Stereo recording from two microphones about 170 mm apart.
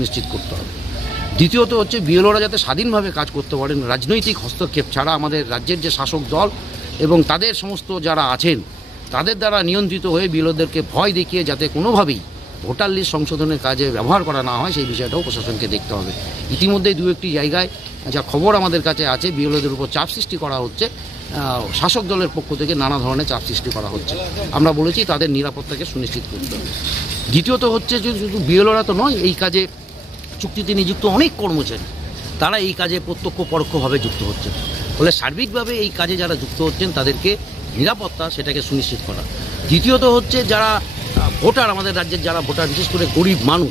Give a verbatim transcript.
নিশ্চিত করতে হবে। দ্বিতীয়ত হচ্ছে বিএলওরা যাতে স্বাধীনভাবে কাজ করতে পারেন, রাজনৈতিক হস্তক্ষেপ ছাড়া আমাদের রাজ্যের যে শাসক দল এবং তাদের সমস্ত যারা আছেন তাদের দ্বারা নিয়ন্ত্রিত হয়ে বিএলওদেরকে ভয় দেখিয়ে যাতে কোনোভাবেই ভোটার লিস্ট সংশোধনের কাজে ব্যবহার করা না হয় সেই বিষয়টাও প্রশাসনকে দেখতে হবে। ইতিমধ্যেই দু একটি জায়গায় যা খবর আমাদের কাছে আছে বিএলওদের উপর চাপ সৃষ্টি করা হচ্ছে, শাসক দলের পক্ষ থেকে নানা ধরনের চাপ সৃষ্টি করা হচ্ছে। আমরা বলেছি তাদের নিরাপত্তাকে সুনিশ্চিত করতে হবে। দ্বিতীয়ত হচ্ছে যে শুধু বিএলওরা তো নয়, এই কাজে চুক্তিতে নিযুক্ত অনেক কর্মচারী তারা এই কাজে প্রত্যক্ষ পরোক্ষভাবে যুক্ত হচ্ছেন। ফলে সার্বিকভাবে এই কাজে যারা যুক্ত হচ্ছেন তাদেরকে নিরাপত্তা সেটাকে সুনিশ্চিত করা। দ্বিতীয়ত হচ্ছে যারা ভোটার, আমাদের রাজ্যের যারা ভোটার, বিশেষ করে গরিব মানুষ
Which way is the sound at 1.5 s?
5° left (ahead or behind).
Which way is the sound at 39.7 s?
5° left (ahead or behind).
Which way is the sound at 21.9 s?
5° left (ahead or behind).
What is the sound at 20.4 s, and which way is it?
Speech, 5° left (ahead or behind).